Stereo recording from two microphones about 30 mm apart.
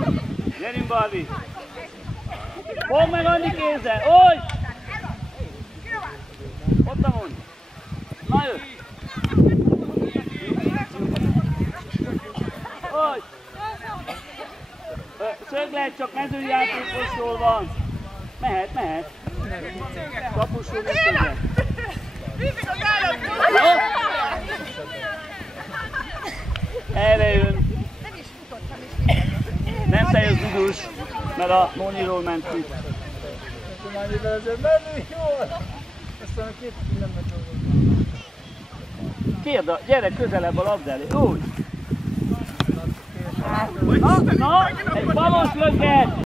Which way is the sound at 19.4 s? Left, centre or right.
Centre.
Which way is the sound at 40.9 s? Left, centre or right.
Right.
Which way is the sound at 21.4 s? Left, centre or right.
Centre.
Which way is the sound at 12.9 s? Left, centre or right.
Centre.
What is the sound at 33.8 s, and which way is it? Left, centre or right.
Speech, centre.